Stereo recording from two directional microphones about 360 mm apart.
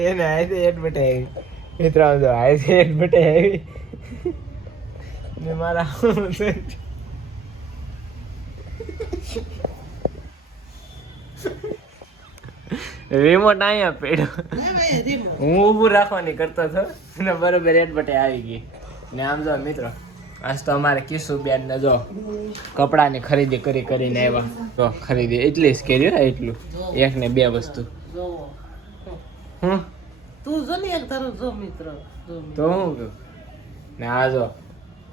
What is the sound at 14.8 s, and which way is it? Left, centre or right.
A woman's voice, centre.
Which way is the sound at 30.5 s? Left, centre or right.
Centre.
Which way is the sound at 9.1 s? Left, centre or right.
Centre.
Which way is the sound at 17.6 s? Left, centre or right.
Left.